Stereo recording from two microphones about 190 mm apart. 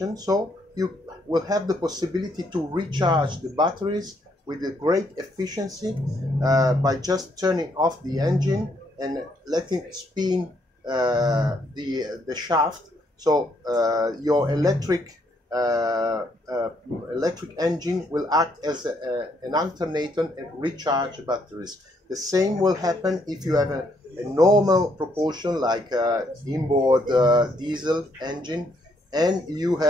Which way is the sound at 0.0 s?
20° right (ahead or behind).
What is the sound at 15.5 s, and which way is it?
Speech, 20° right (ahead or behind).